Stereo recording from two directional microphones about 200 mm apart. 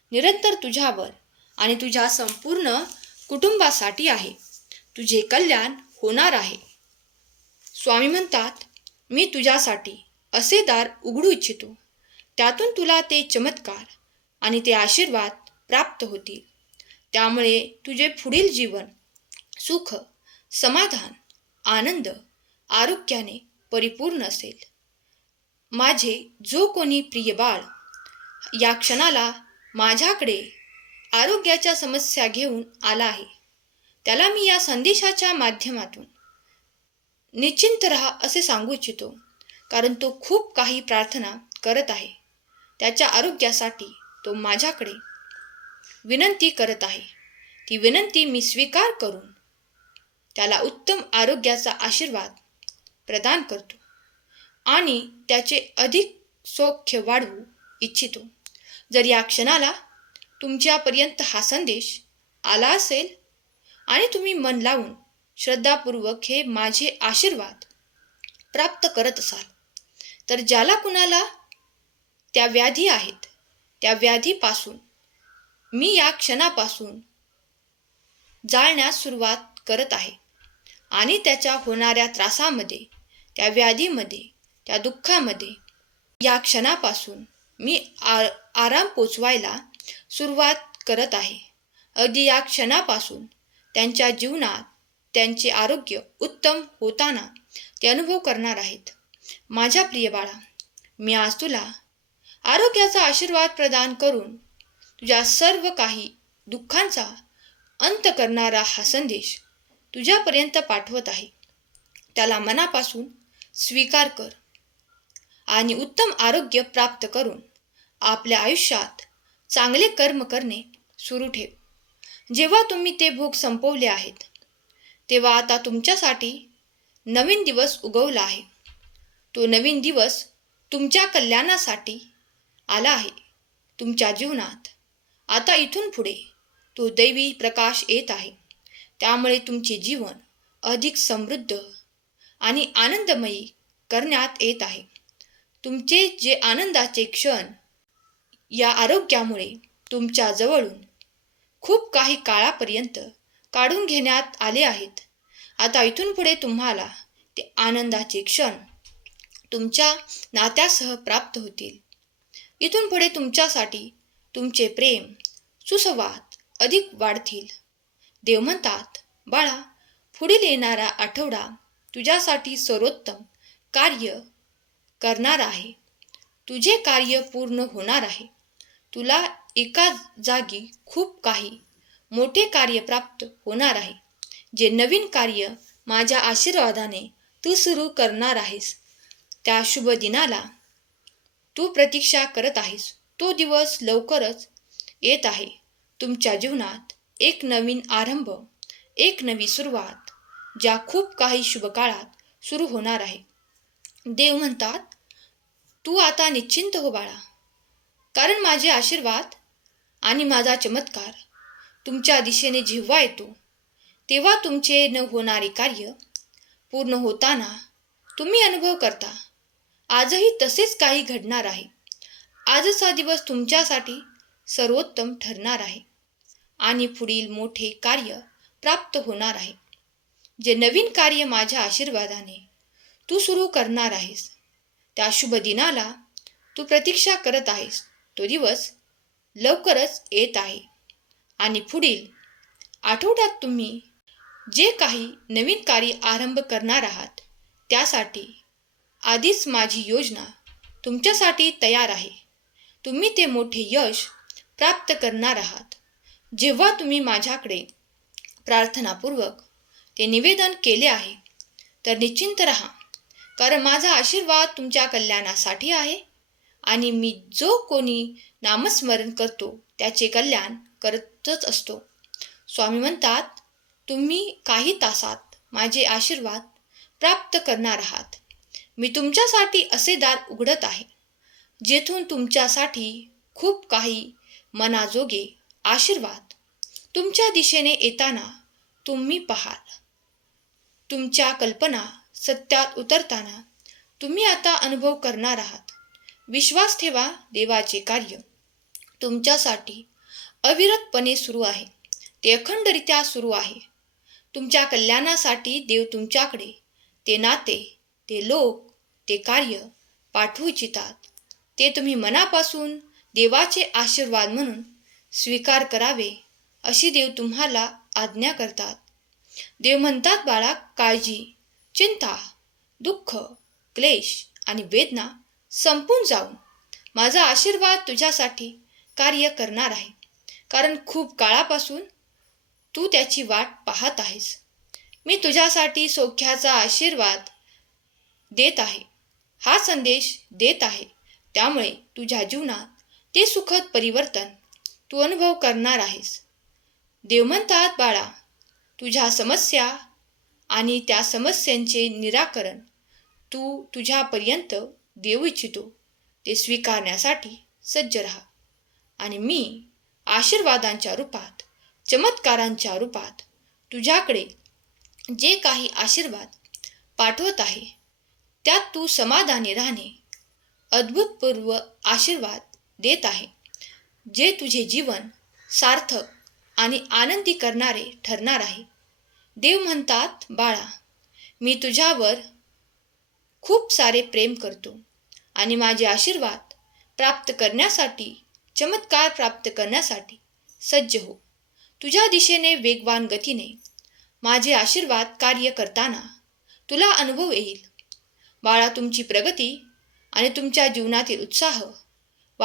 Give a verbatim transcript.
निरंतर तुझ्यावर आणि तुझ्या संपूर्ण कुटुंबासाठी आहे. तुझे कल्याण होणार आहे. स्वामी म्हणतात, मी तुझ्यासाठी असे दार उघडू इच्छितो, त्यातून तुला ते चमत्कार आणि ते आशीर्वाद प्राप्त होतील. त्यामुळे तुझे पुढील जीवन सुख, समाधान, आनंद, आरोग्याने परिपूर्ण असेल. माझे जो कोणी प्रिय बाळ या क्षणाला माझ्याकडे आरोग्याच्या समस्या घेऊन आला आहे, त्याला मी या संदेशाच्या माध्यमातून निश्चिंत राहा असे सांगू इच्छितो, कारण तो खूप काही प्रार्थना करत आहे. त्याच्या आरोग्यासाठी तो माझ्याकडे विनंती करत आहे. ती विनंती मी स्वीकार करून त्याला उत्तम आरोग्याचा आशीर्वाद प्रदान करतो आणि त्याचे अधिक सौख्य वाढवू इच्छितो. जर या क्षणाला तुमच्यापर्यंत हा संदेश आला असेल आणि तुम्ही मन लावून श्रद्धापूर्वक हे माझे आशीर्वाद प्राप्त करत असाल, तर ज्याला कुणाला त्या व्याधी आहेत, त्या व्याधीपासून मी या क्षणापासून जाळण्यास सुरुवात करत आहे आणि त्याच्या होणाऱ्या त्रासामध्ये, त्या व्याधीमध्ये, त्या दुःखामध्ये या क्षणापासून मी आ आराम पोचवायला सुरुवात करत आहे. अगदी या क्षणापासून त्यांच्या जीवनात त्यांचे आरोग्य उत्तम होताना ते अनुभव करणार आहेत. माझ्या प्रिय बाळा, मी आज तुला आरोग्याचा आशीर्वाद प्रदान करून तुझ्या सर्व काही दुःखांचा अंत करणारा हा संदेश तुझ्यापर्यंत पाठवत आहे. त्याला मनापासून स्वीकार कर आणि उत्तम आरोग्य प्राप्त करून आपल्या आयुष्यात चांगले कर्म करणे सुरू ठेव. जेव्हा तुम्ही ते भोग संपवले आहेत, तेव्हा आता तुमच्यासाठी नवीन दिवस उगवला आहे. तो नवीन दिवस तुमच्या कल्याणासाठी आला आहे. तुमच्या जीवनात आता इथून पुढे तो दैवी प्रकाश येत आहे. त्यामुळे तुमचे जीवन अधिक समृद्ध आणि आनंदमयी करण्यात येत आहे. तुमचे जे आनंदाचे क्षण या आरोग्यामुळे तुमच्या जवळून खूप काही काळापर्यंत काढून घेण्यात आले आहेत, आता इथून पुढे तुम्हाला ते आनंदाचे क्षण तुमच्या नात्यासह प्राप्त होतील. इथून पुढे तुमच्यासाठी तुमचे प्रेम, सुसंवाद अधिक वाढतील. देव म्हणतात, बाळा, पुढील येणारा आठवडा तुझ्यासाठी सर्वोत्तम कार्य करणार आहे. तुझे कार्य पूर्ण होणार आहे. तुला एका जागी खूप काही मोठे कार्य प्राप्त होणार आहे. जे नवीन कार्य माझ्या आशीर्वादाने तू सुरू करणार आहेस, त्या शुभ दिनाला तू प्रतीक्षा करत आहेस. तो दिवस लवकरच येत आहे. तुमच्या जीवनात एक नवीन आरंभ, एक नवी सुरुवात, ज्या खूप काही शुभ काळात सुरू होणार आहे. देव म्हणतात, तू आता निश्चिंत हो बाळा, कारण माझे आशीर्वाद आणि माझा चमत्कार तुमच्या दिशेने जेव्हा येतो तेव्हा तुमचे न होणारे कार्य पूर्ण होताना तुम्ही अनुभव करता. आजही तसेच काही घडणार आहे. आजचा दिवस तुमच्यासाठी सर्वोत्तम ठरणार आहे आणि पुढील मोठे कार्य प्राप्त होणार आहे. जे नवीन कार्य माझ्या आशीर्वादाने तू सुरू करणार आहेस, त्या शुभ दिनाला तू प्रतीक्षा करत आहेस. तो दिवस लवकरच येत आहे आणि पुढील आठवड्यात तुम्ही जे काही नवीन कार्य आरंभ करणार आहात त्यासाठी आधीच माझी योजना तुमच्यासाठी तयार आहे. तुम्ही ते मोठे यश प्राप्त करणार आहात जेव्हा तुम्ही माझ्याकडे प्रार्थनापूर्वक ते निवेदन केले आहे. तर निश्चिंत राहा, कारण माझा आशीर्वाद तुमच्या कल्याणासाठी आहे आणि मी जो कोणी नामस्मरण करतो त्याचे कल्याण करतच असतो. स्वामी म्हणतात, तुम्ही काही तासात माझे आशीर्वाद प्राप्त करणार आहात. मी तुमच्यासाठी असे दार उघडत आहे जेथून तुमच्यासाठी खूप काही मनाजोगे आशीर्वाद तुमच्या दिशेने येताना तुम्ही पाहाल. तुमच्या कल्पना सत्यात उतरताना तुम्ही आता अनुभव करणार आहात. विश्वास ठेवा, देवाचे कार्य तुमच्यासाठी अविरतपणे सुरू आहे. ते अखंडरित्या सुरू आहे. तुमच्या कल्याणासाठी देव तुमच्याकडे ते नाते, ते लोक, ते कार्य पाठवू इच्छितात. ते तुम्ही मनापासून देवाचे आशीर्वाद म्हणून स्वीकार करावे अशी देव तुम्हाला आज्ञा करतात. देव म्हणतात, बाळा, काळजी, चिंता, दुःख, क्लेश आणि वेदना संपून जाऊन माझा आशीर्वाद तुझ्यासाठी कार्य करणार आहे, कारण खूप काळापासून तू त्याची वाट पाहत आहेस. मी तुझ्यासाठी सौख्याचा आशीर्वाद देत आहे, हा संदेश देत आहे. त्यामुळे तुझ्या जीवनात ते सुखद परिवर्तन तू अनुभव करणार आहेस. देव म्हणतात, बाळा, तुझ्या समस्या आणि त्या समस्यांचे निराकरण तू तुझ्यापर्यंत देऊ इच्छितो ते स्वीकारण्यासाठी सज्ज राहा. आणि मी आशीर्वादांच्या रूपात, चमत्कारांच्या रूपात तुझ्याकडे जे काही आशीर्वाद पाठवत आहे त्यात तू समाधानी राहणे अद्भुतपूर्व आशीर्वाद देत आहे, जे तुझे जीवन सार्थक आणि आनंदी करणारे ठरणार आहे. देव म्हणतात, बाळा, मी तुझ्यावर खूप सारे प्रेम करतो आणि माझे आशीर्वाद प्राप्त करण्यासाठी, चमत्कार प्राप्त करण्यासाठी सज्ज हो. तुझ्या दिशेने वेगवान गतीने माझे आशीर्वाद कार्य करताना तुला अनुभव येईल. बाळा, तुमची प्रगती आणि तुमच्या जीवनातील उत्साह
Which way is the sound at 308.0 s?
35° right (ahead or behind).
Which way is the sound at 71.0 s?
35° right (ahead or behind).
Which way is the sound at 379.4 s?
35° right (ahead or behind).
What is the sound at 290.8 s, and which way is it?
A child's voice, 35° right (ahead or behind).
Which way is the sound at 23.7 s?
40° right (ahead or behind).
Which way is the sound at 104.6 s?
30° right (ahead or behind).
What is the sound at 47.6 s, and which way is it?
A woman's voice, 40° right (ahead or behind).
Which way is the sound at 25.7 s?
35° right (ahead or behind).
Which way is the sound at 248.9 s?
35° right (ahead or behind).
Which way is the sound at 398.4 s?
35° right (ahead or behind).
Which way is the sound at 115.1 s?
15° right (ahead or behind).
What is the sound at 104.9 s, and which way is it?
A woman's voice, 35° right (ahead or behind).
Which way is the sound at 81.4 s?
35° right (ahead or behind).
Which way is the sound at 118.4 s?
35° right (ahead or behind).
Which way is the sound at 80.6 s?
35° right (ahead or behind).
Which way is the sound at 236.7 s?
35° right (ahead or behind).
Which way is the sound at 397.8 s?
30° right (ahead or behind).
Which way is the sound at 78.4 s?
35° right (ahead or behind).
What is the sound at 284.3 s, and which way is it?
A woman's voice, 35° right (ahead or behind).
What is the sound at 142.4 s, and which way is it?
Speech, 35° right (ahead or behind).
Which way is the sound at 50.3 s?
35° right (ahead or behind).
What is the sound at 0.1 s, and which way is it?
Speech, 35° right (ahead or behind).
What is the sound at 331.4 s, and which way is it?
A woman's voice, 35° right (ahead or behind).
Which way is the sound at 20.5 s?
40° right (ahead or behind).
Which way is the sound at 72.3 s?
35° right (ahead or behind).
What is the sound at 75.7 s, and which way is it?
Speech, 35° right (ahead or behind).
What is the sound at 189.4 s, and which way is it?
A woman's voice, 35° right (ahead or behind).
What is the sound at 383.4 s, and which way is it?
A woman's voice, 35° right (ahead or behind).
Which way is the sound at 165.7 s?
35° right (ahead or behind).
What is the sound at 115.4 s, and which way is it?
A woman's voice, 35° right (ahead or behind).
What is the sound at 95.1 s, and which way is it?
A woman's voice, 35° right (ahead or behind).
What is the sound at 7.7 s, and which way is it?
A woman's voice, 40° right (ahead or behind).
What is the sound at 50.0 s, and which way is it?
Clicking, 35° right (ahead or behind).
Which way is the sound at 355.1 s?
35° right (ahead or behind).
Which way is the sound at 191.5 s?
35° right (ahead or behind).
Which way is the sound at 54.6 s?
35° right (ahead or behind).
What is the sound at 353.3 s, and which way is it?
A woman's voice, 30° right (ahead or behind).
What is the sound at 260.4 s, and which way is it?
A woman's voice, 35° right (ahead or behind).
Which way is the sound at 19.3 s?
35° right (ahead or behind).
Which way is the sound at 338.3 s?
35° right (ahead or behind).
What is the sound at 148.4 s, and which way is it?
A woman's voice, 35° right (ahead or behind).